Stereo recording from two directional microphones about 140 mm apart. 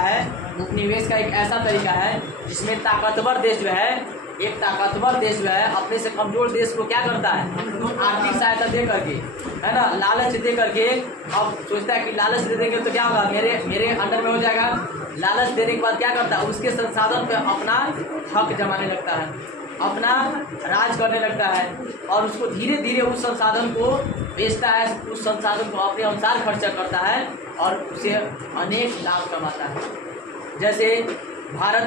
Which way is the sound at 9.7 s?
20° left (ahead or behind).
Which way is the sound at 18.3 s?
20° left (ahead or behind).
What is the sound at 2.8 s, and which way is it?
Speech, 15° left (ahead or behind).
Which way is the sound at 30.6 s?
20° left (ahead or behind).